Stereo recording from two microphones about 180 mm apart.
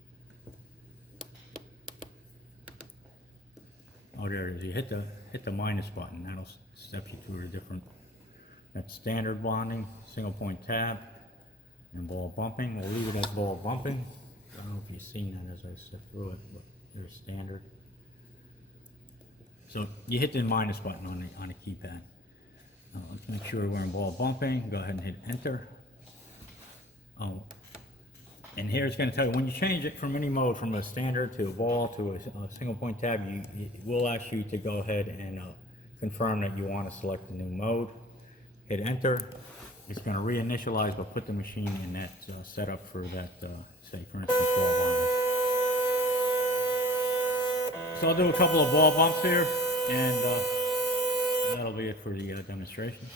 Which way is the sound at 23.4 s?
55° left (ahead or behind).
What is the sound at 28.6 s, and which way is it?
A man's voice, 60° left (ahead or behind).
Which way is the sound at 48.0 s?
60° left (ahead or behind).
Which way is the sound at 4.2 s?
65° left (ahead or behind).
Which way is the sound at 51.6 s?
60° left (ahead or behind).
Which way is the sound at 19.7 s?
55° left (ahead or behind).